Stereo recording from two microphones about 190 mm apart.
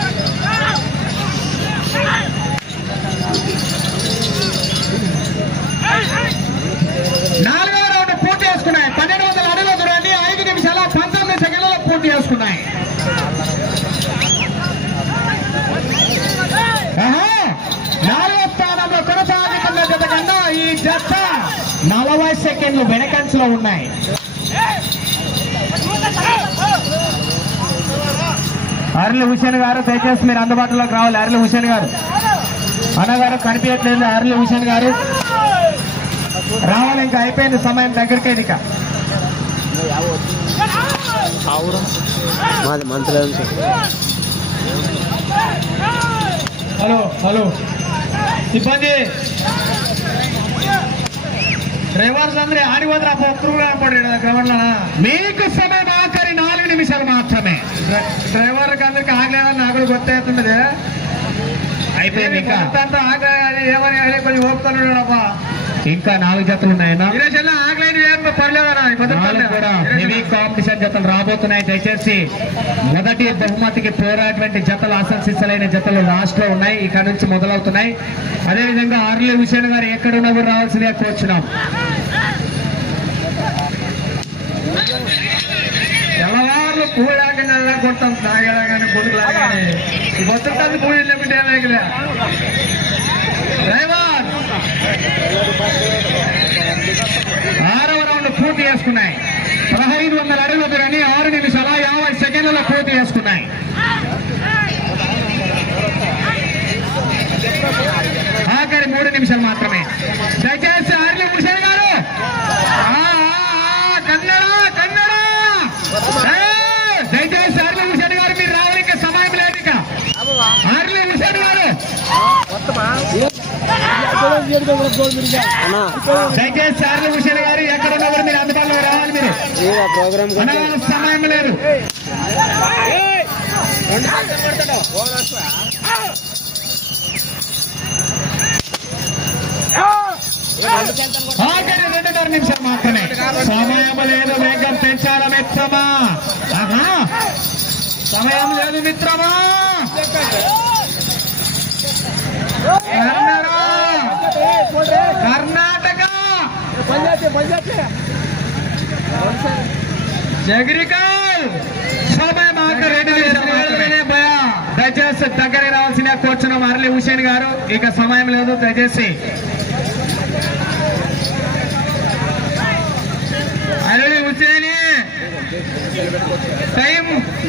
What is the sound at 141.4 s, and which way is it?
A man's voice, 35° left (ahead or behind).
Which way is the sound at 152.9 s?
60° left (ahead or behind).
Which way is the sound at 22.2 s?
40° left (ahead or behind).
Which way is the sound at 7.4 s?
60° left (ahead or behind).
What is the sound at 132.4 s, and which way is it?
Speech, 15° right (ahead or behind).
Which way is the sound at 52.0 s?
45° right (ahead or behind).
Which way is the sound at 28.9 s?
10° left (ahead or behind).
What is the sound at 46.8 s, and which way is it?
Speech, 35° right (ahead or behind).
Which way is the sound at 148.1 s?
50° left (ahead or behind).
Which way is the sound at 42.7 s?
25° left (ahead or behind).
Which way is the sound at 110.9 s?
60° right (ahead or behind).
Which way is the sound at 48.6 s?
40° right (ahead or behind).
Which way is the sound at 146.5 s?
45° left (ahead or behind).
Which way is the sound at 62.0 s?
55° right (ahead or behind).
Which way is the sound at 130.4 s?
50° right (ahead or behind).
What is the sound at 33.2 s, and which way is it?
A man's voice, 10° left (ahead or behind).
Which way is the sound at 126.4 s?
45° right (ahead or behind).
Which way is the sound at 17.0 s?
55° left (ahead or behind).